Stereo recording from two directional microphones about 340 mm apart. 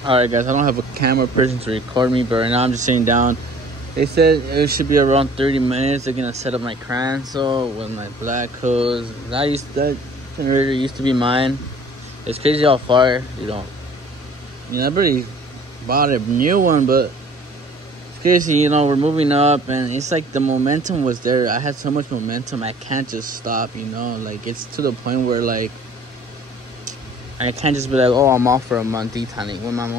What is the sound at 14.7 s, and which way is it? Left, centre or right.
Speech, right.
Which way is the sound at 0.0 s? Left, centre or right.
Centre.